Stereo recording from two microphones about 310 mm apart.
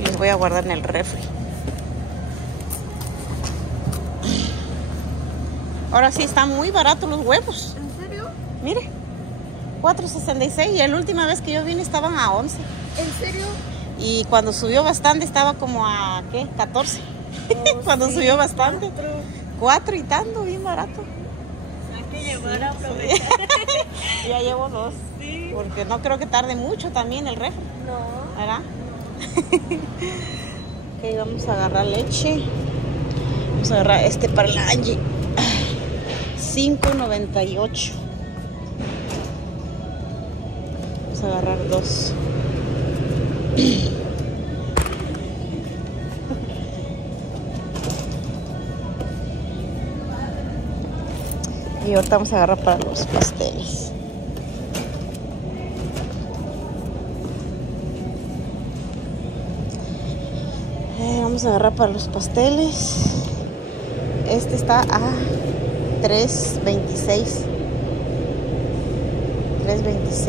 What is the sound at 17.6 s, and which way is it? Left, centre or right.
A woman's voice, right.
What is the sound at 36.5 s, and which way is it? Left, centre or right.
Speech, centre.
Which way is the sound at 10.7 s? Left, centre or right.
Right.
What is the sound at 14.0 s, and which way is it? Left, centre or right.
Speech, centre.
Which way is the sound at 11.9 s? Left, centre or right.
Centre.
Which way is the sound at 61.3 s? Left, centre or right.
Left.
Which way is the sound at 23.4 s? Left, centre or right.
Centre.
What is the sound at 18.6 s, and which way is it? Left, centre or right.
Speech, centre.